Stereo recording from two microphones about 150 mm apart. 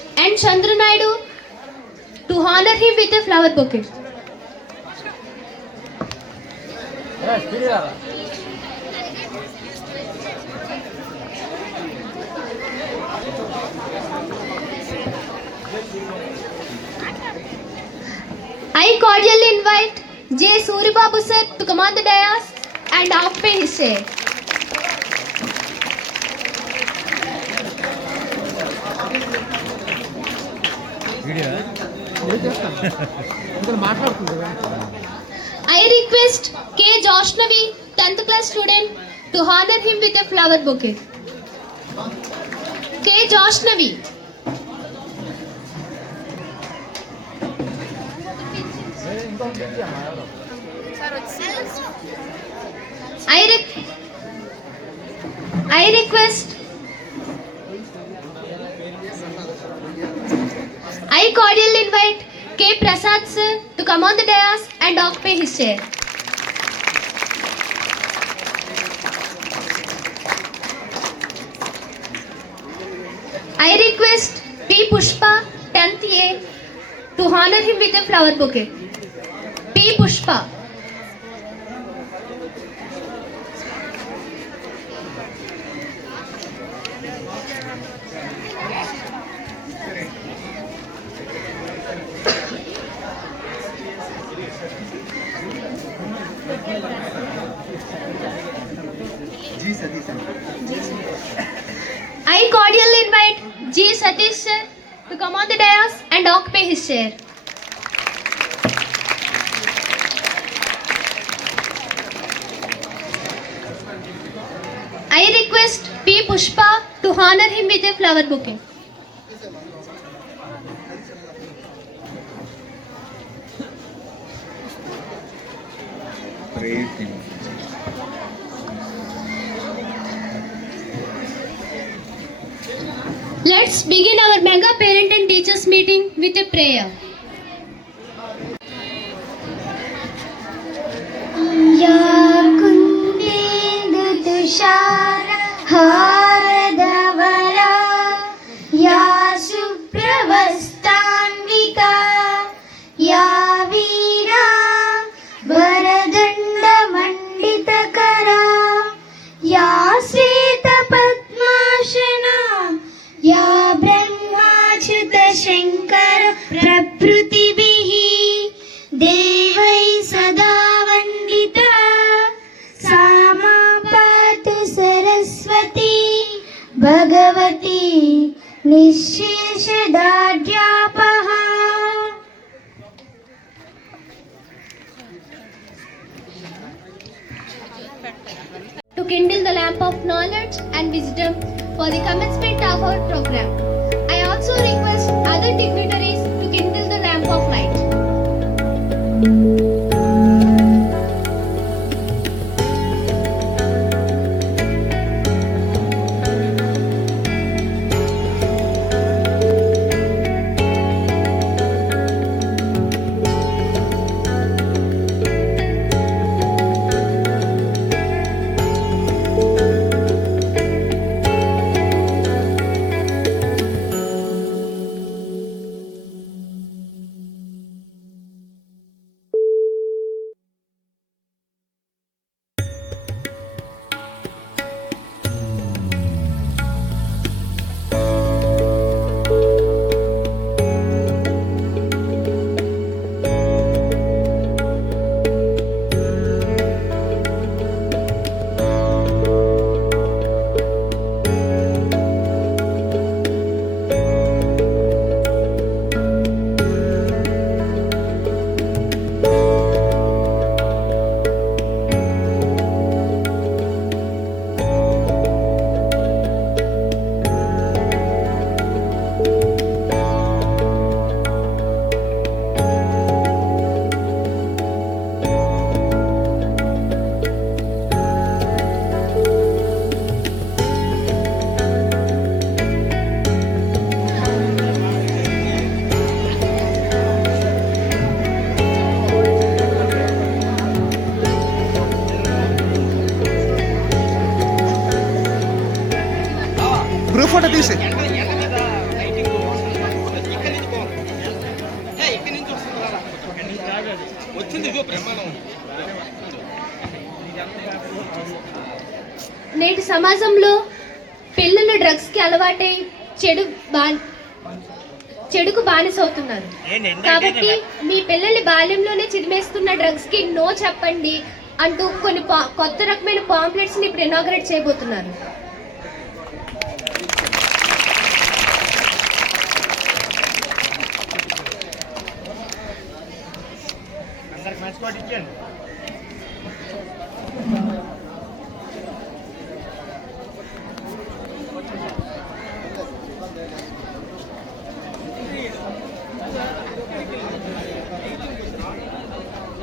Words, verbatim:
and Chandra Naidu to honor him with a flower bouquet. I cordially invite J. Suribabu sir to come on the dais and occupy his chair. I request K. Joshnavi, tenth class student, to honor him with a flower bouquet. K. Joshnavi. I, re- I request I cordially invite K. Prasad sir to come on the dais and occupy his chair. I request P. Pushpa, tenth A, to honor him with a flower bouquet. P. Pushpa. I cordially invite G. Satish sir to come on the dais and occupy his chair. I request P. Pushpa to honor him with a flower bouquet. Let's begin our mega parent and teachers meeting with a prayer. Ya kunde tushara haradavara ya supravastanvika ya veera varadanda manditakara ya seta padmashana या ब्रह्माच्युत शंकर प्रकृतिभिः देवै सदा वन्दिता सा मा पातु Saraswati Bhagwati निःशेषदाढ्यापहा. To kindle the lamp of knowledge and wisdom for the commencement of our program. I also request other dignitaries to kindle the lamp of light. Photo తీసి నేటి సమాజంలో పిల్లలు డ్రగ్స్ కి అలవాటై చెడు చెడుకు బానిసవుతున్నారు. కాబట్టి మీ పిల్లల్ని బాల్యంలోనే చిదిమేస్తున్న డ్రగ్స్ కి నో చెప్పండి అంటూ కొన్ని కొత్త రకమైన పాంప్లెట్స్ ని ఇప్పుడు ఇనాగరేట్ చేయబోతున్నారు.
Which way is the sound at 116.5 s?
5° right (ahead or behind).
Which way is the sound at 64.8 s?
5° right (ahead or behind).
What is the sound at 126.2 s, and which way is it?
Music, 50° right (ahead or behind).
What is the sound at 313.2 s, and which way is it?
A woman's voice, 5° left (ahead or behind).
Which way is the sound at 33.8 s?
35° right (ahead or behind).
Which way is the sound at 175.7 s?
40° right (ahead or behind).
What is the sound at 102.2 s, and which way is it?
A woman's voice, 15° right (ahead or behind).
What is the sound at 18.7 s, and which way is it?
A woman's voice, 5° right (ahead or behind).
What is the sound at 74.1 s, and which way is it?
A woman's voice, 20° left (ahead or behind).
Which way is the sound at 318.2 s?
15° right (ahead or behind).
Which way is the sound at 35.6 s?
25° right (ahead or behind).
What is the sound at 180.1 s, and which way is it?
Child singing, 15° left (ahead or behind).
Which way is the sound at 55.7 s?
10° left (ahead or behind).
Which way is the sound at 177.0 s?
20° left (ahead or behind).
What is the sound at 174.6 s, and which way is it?
Music, 25° right (ahead or behind).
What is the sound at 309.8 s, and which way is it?
A woman's voice, 10° right (ahead or behind).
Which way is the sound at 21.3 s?
20° left (ahead or behind).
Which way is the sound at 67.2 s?
5° left (ahead or behind).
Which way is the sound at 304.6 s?
90° left.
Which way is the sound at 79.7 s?
10° left (ahead or behind).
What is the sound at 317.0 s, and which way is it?
A woman's voice, 10° left (ahead or behind).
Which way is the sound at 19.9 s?
20° left (ahead or behind).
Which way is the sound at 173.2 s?
70° right (ahead or behind).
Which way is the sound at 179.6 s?
10° right (ahead or behind).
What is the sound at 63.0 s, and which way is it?
Speech, 25° left (ahead or behind).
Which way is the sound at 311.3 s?
5° right (ahead or behind).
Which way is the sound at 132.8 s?
30° right (ahead or behind).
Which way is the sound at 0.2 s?
30° left (ahead or behind).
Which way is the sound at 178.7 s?
25° left (ahead or behind).